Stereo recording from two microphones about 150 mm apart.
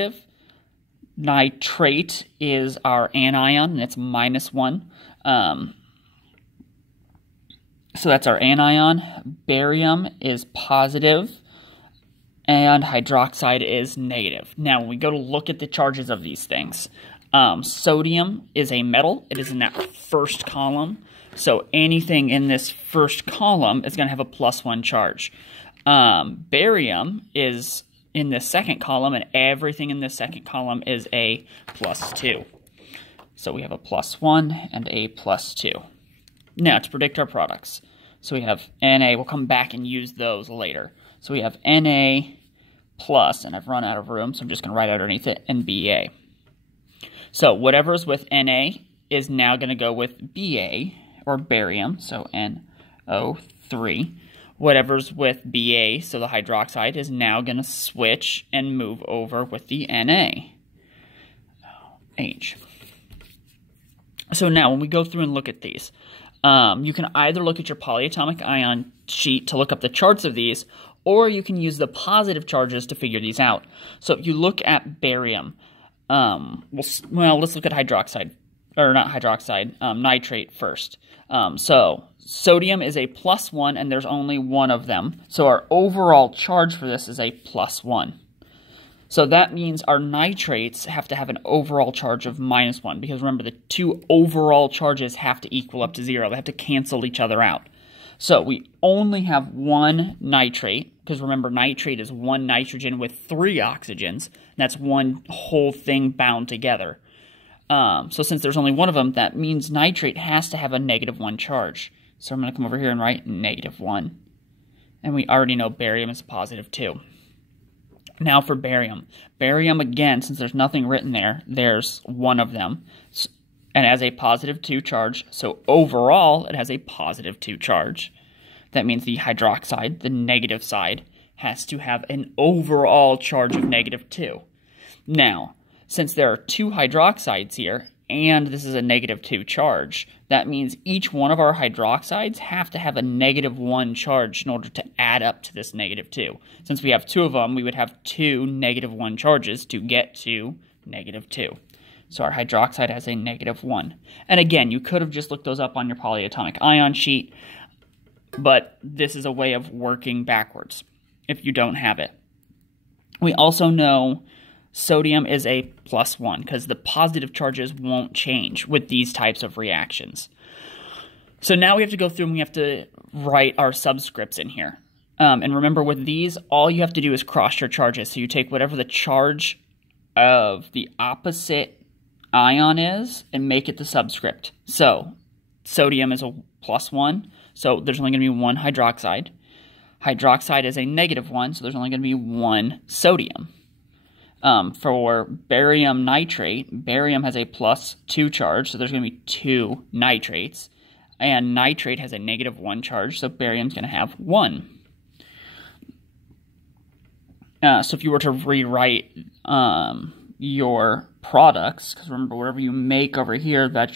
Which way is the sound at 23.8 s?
50° left (ahead or behind).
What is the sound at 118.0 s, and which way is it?
Speech, 45° left (ahead or behind).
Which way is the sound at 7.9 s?
45° left (ahead or behind).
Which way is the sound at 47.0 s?
40° left (ahead or behind).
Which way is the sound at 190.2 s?
45° left (ahead or behind).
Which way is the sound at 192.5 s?
45° left (ahead or behind).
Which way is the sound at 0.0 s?
40° left (ahead or behind).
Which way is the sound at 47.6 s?
40° left (ahead or behind).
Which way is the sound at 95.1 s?
45° left (ahead or behind).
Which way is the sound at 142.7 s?
45° left (ahead or behind).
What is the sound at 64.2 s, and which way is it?
Speech, 50° left (ahead or behind).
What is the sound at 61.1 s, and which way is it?
Whispering, 45° left (ahead or behind).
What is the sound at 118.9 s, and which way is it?
Speech, 45° left (ahead or behind).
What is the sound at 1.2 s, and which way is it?
Speech, 45° left (ahead or behind).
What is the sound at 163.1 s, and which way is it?
Speech, 45° left (ahead or behind).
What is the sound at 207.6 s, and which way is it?
Speech, 40° left (ahead or behind).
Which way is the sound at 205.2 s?
35° left (ahead or behind).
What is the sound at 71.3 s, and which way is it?
Speech, 40° left (ahead or behind).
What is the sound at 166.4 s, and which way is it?
Speech, 50° left (ahead or behind).